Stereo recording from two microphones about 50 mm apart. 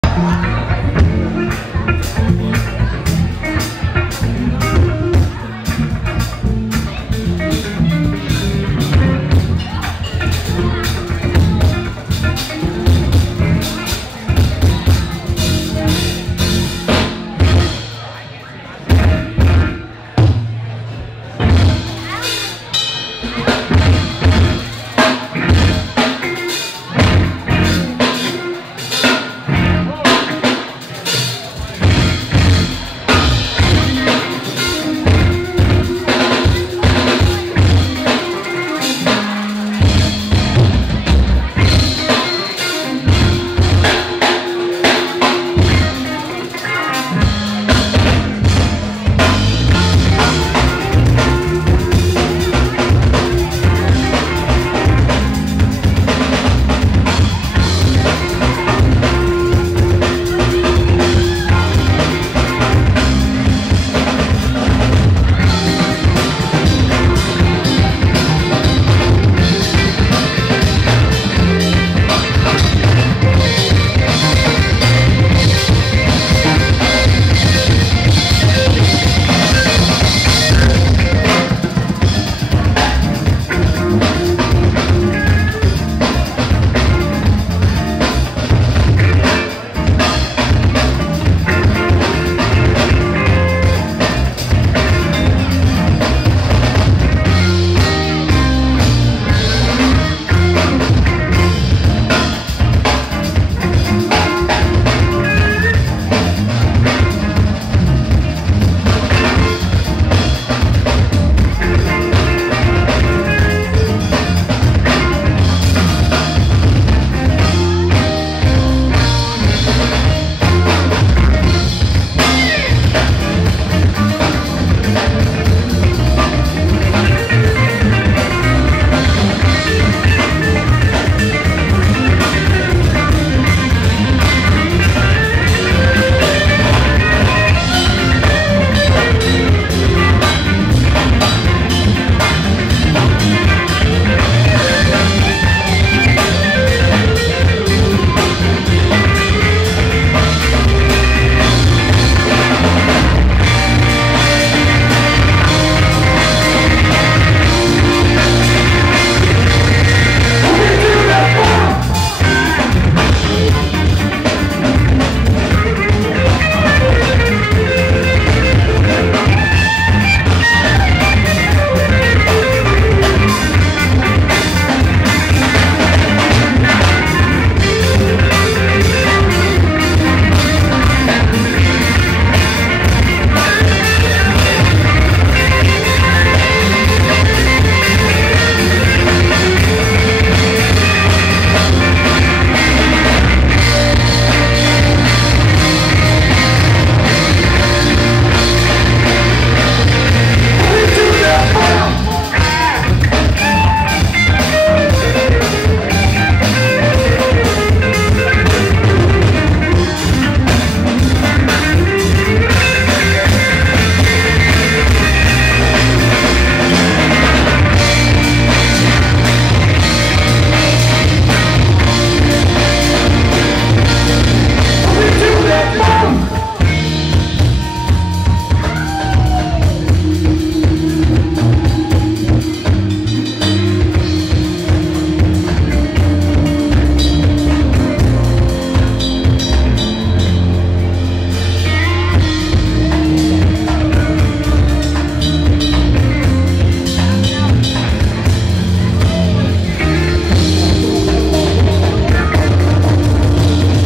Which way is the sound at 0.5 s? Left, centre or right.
Centre.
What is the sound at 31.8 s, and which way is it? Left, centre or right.
Music, centre.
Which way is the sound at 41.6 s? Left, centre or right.
Centre.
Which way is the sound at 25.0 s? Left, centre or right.
Right.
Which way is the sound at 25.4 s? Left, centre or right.
Right.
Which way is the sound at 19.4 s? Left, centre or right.
Centre.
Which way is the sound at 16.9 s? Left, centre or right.
Right.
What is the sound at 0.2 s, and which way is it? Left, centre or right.
Speech, right.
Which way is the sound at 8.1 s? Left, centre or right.
Right.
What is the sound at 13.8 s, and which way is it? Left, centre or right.
Music, right.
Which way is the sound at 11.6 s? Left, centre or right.
Centre.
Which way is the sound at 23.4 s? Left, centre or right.
Centre.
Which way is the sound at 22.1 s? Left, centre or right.
Centre.